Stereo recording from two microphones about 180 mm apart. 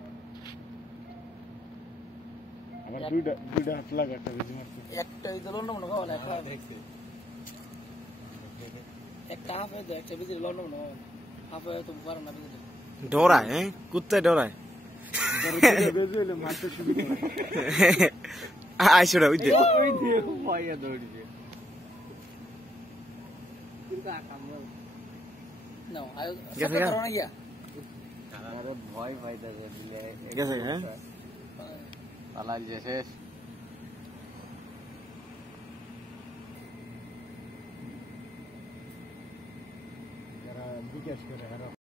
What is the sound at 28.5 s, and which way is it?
Speech, 35° right (ahead or behind).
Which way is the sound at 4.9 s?
20° left (ahead or behind).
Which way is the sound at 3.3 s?
55° left (ahead or behind).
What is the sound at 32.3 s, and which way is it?
Speech, 20° right (ahead or behind).